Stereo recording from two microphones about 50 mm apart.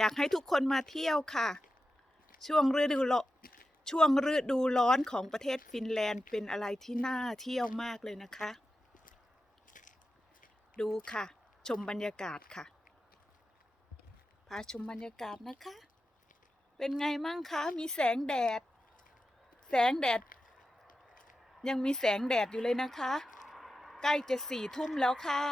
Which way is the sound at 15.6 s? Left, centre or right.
Centre.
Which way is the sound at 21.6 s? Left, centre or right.
Centre.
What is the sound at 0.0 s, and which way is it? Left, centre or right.
Speech, centre.